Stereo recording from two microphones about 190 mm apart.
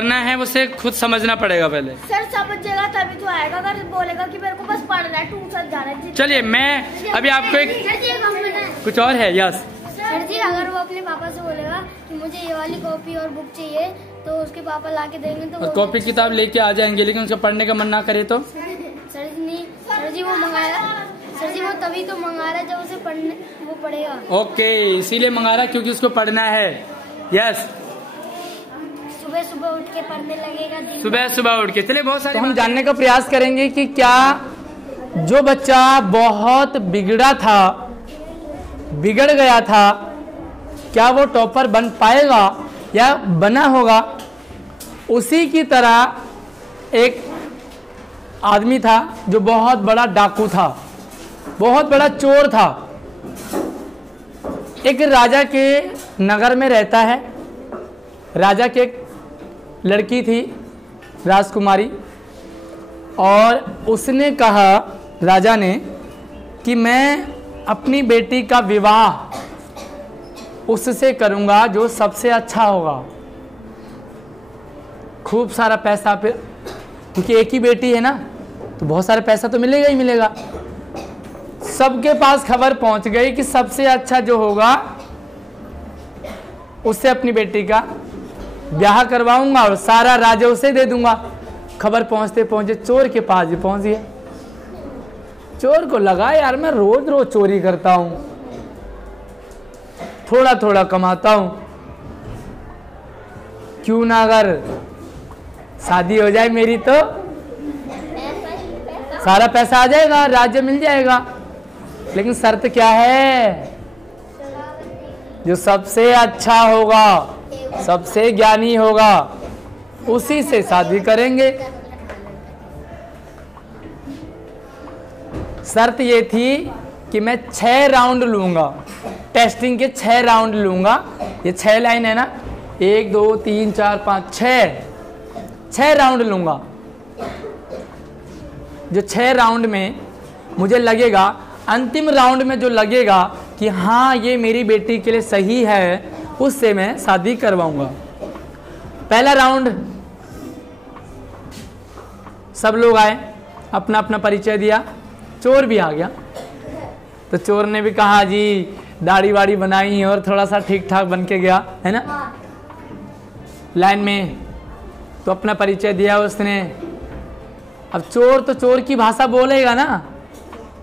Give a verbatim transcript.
करना है उसे खुद समझना पड़ेगा पहले। सर समझेगा तभी तो आएगा, अगर बोलेगा कि मेरे को बस पढ़ना है ट्यूशन जाना है। चलिए मैं अभी आपको एक कुछ और है। यस सर जी, अगर वो अपने पापा से बोलेगा कि मुझे ये वाली कॉपी और बुक चाहिए तो उसके पापा ला के देंगे तो कॉपी किताब लेके आ जाएंगे, लेकिन उसका पढ़ने का मन ना करे तो सर जी सर जी वो मंगाया सर जी वो तभी तो मंगा रहा है जब उसे पढ़ने वो पढ़ेगा। ओके, इसीलिए मंगा रहा क्योंकि उसको पढ़ना है। यस, सुबह सुबह उठ के पढ़ने लगेगा, सुबह सुबह उठ के। चलिए बहुत सारे तो हम जानने का प्रयास करेंगे कि क्या जो बच्चा बहुत बिगड़ा था, बिगड़ गया था, क्या वो टॉपर बन पाएगा या बना होगा। उसी की तरह एक आदमी था जो बहुत बड़ा डाकू था, बहुत बड़ा चोर था, एक राजा के नगर में रहता है। राजा की एक लड़की थी राजकुमारी, और उसने कहा राजा ने कि मैं अपनी बेटी का विवाह उससे करूंगा जो सबसे अच्छा होगा। खूब सारा पैसा, फिर क्योंकि एक ही बेटी है ना तो बहुत सारा पैसा तो मिलेगा ही मिलेगा। सबके पास खबर पहुंच गई कि सबसे अच्छा जो होगा उससे अपनी बेटी का ब्याह करवाऊंगा और सारा राज्य उसे दे दूंगा। खबर पहुंचते पहुंचे चोर के पास भी पहुंच गया। चोर को लगा यार मैं रोज रोज चोरी करता हूं, थोड़ा थोड़ा कमाता हूं, क्यों ना अगर शादी हो जाए मेरी तो सारा पैसा आ जाएगा, राज्य मिल जाएगा। लेकिन शर्त क्या है, जो सबसे अच्छा होगा, सबसे ज्ञानी होगा, उसी से शादी करेंगे। शर्त ये थी कि मैं छह राउंड लूंगा, टेस्टिंग के छह राउंड लूंगा। ये छह लाइन है ना, एक दो तीन चार पाँच छः छह राउंड लूंगा। जो छह राउंड में मुझे लगेगा, अंतिम राउंड में जो लगेगा कि हाँ ये मेरी बेटी के लिए सही है, उससे मैं शादी करवाऊंगा। पहला राउंड सब लोग आए, अपना अपना परिचय दिया, चोर भी आ गया। तो चोर ने भी कहा जी दाढ़ी वाड़ी बनाई और थोड़ा सा ठीक ठाक बन के गया है ना लाइन में, तो अपना परिचय दिया उसने। अब चोर तो चोर की भाषा बोलेगा ना,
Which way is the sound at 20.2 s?
5° right (ahead or behind).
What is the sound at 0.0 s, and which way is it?
A man's voice, centre (ahead or behind).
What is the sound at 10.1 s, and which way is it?
A child's voice, 5° right (ahead or behind).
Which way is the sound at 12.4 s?
Centre (ahead or behind).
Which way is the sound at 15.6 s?
25° left (ahead or behind).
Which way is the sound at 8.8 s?
5° right (ahead or behind).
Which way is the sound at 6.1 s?
5° left (ahead or behind).